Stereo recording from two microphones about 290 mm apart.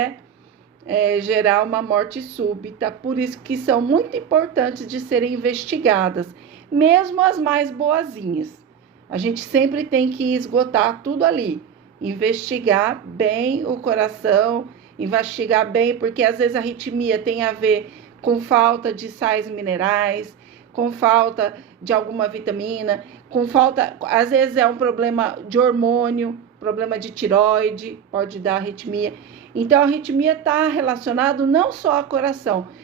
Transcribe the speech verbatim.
é, gerar uma morte súbita, por isso que são muito importantes de serem investigadas, mesmo as mais boazinhas. A gente sempre tem que esgotar tudo ali, investigar bem o coração, investigar bem, porque às vezes a arritmia tem a ver com falta de sais minerais, com falta de alguma vitamina, com falta, às vezes é um problema de hormônio, problema de tireoide, pode dar arritmia. Então, a arritmia está relacionada não só ao coração,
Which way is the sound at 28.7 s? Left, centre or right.
Centre.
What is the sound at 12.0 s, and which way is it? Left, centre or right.
Speech, centre.